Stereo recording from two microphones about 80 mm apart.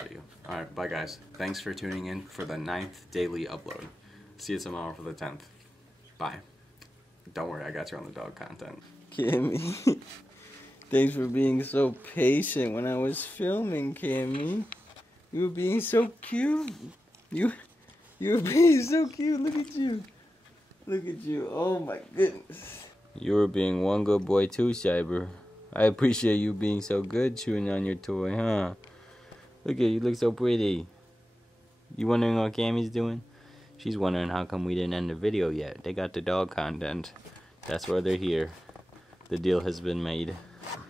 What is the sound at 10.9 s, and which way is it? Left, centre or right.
Speech, left.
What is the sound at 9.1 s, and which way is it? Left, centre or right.
Speech, left.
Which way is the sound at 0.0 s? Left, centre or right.
Centre.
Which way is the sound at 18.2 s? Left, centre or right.
Left.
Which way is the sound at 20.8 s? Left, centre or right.
Left.